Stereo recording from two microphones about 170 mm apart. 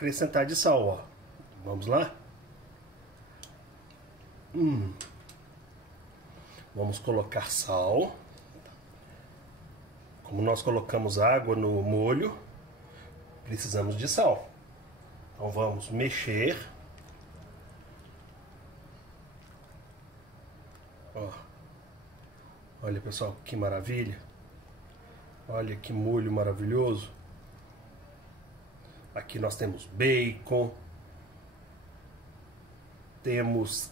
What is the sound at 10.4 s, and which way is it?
Speech, 55° right (ahead or behind).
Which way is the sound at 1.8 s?
55° right (ahead or behind).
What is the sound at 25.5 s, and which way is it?
Speech, 55° right (ahead or behind).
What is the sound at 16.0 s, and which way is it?
Speech, 50° right (ahead or behind).